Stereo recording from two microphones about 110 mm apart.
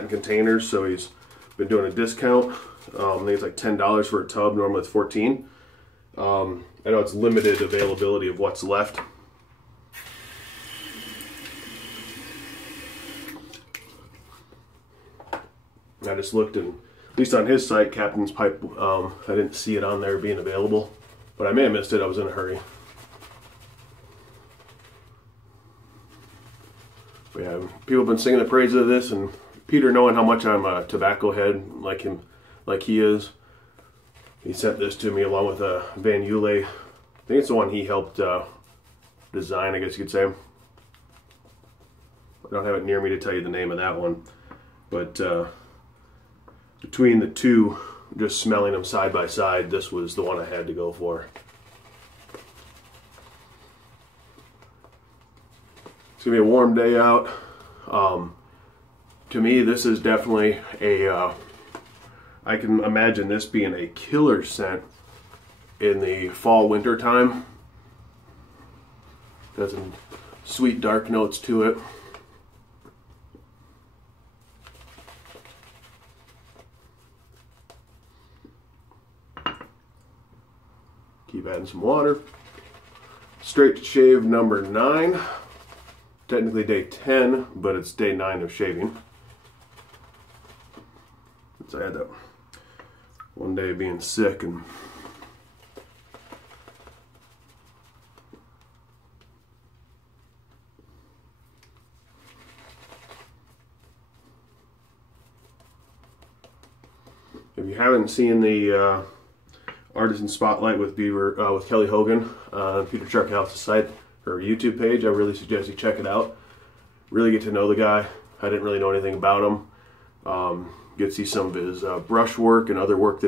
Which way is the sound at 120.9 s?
15° left (ahead or behind).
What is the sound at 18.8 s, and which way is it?
Speech, 30° left (ahead or behind).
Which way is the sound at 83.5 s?
25° left (ahead or behind).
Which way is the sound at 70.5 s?
15° left (ahead or behind).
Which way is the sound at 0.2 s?
20° left (ahead or behind).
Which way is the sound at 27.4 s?
15° left (ahead or behind).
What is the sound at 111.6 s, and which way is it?
Speech, 40° left (ahead or behind).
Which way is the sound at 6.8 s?
75° left (ahead or behind).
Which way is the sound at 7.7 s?
55° left (ahead or behind).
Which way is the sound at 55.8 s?
25° left (ahead or behind).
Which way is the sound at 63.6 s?
25° left (ahead or behind).